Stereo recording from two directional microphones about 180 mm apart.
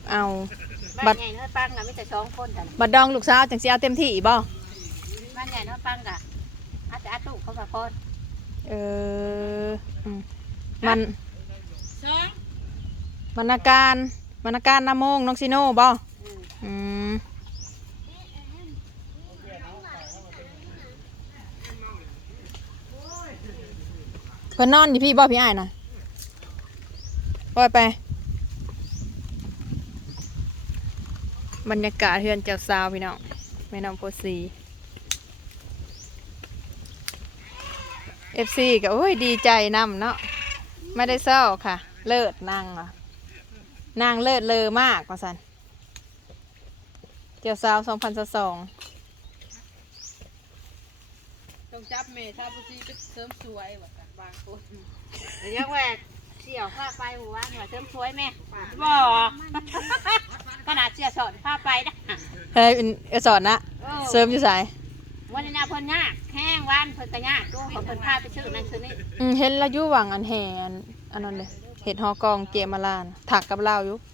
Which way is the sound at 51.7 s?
55° right (ahead or behind).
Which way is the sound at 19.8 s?
50° right (ahead or behind).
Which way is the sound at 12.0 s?
65° right (ahead or behind).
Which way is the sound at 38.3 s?
10° right (ahead or behind).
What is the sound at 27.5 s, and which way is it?
Speech, 15° right (ahead or behind).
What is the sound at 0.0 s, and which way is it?
Speech, 15° right (ahead or behind).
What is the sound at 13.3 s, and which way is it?
A woman's voice, 20° right (ahead or behind).